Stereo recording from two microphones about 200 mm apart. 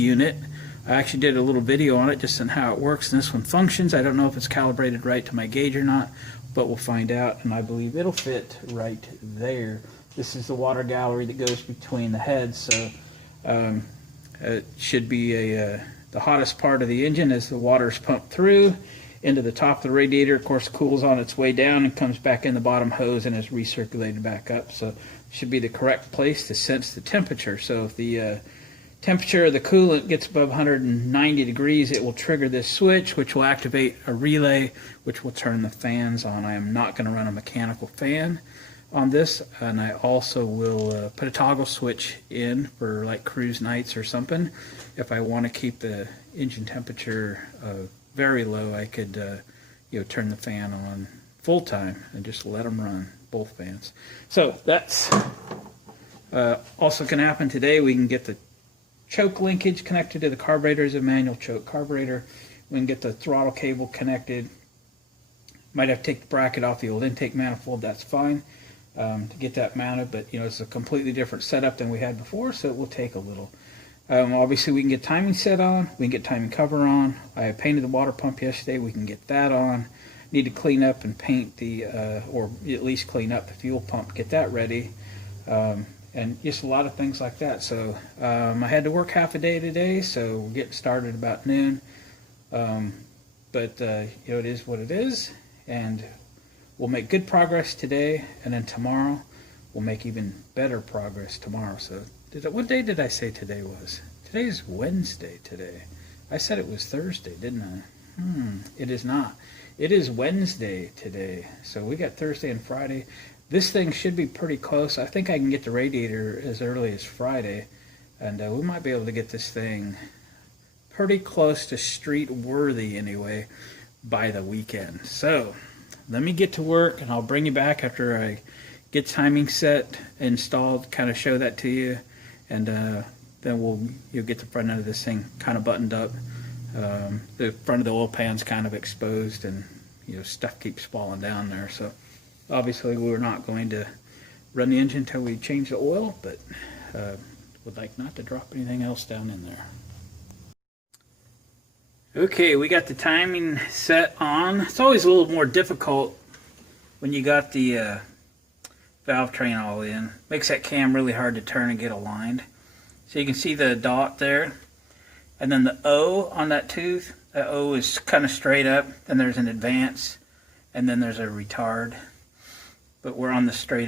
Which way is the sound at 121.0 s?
55° left (ahead or behind).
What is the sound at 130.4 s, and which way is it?
Speech, 50° left (ahead or behind).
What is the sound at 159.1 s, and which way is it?
Speech, 5° right (ahead or behind).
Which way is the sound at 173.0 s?
5° right (ahead or behind).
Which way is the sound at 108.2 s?
50° left (ahead or behind).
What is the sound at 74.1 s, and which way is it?
Speech, 50° left (ahead or behind).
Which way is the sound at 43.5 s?
55° left (ahead or behind).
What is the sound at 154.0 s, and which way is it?
Speech, 5° right (ahead or behind).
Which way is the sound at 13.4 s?
45° left (ahead or behind).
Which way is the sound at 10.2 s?
15° left (ahead or behind).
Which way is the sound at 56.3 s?
60° left (ahead or behind).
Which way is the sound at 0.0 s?
55° left (ahead or behind).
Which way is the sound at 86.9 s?
50° left (ahead or behind).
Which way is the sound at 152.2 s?
15° left (ahead or behind).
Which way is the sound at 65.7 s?
55° left (ahead or behind).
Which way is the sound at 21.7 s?
40° left (ahead or behind).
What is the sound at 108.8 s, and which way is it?
Speech, 55° left (ahead or behind).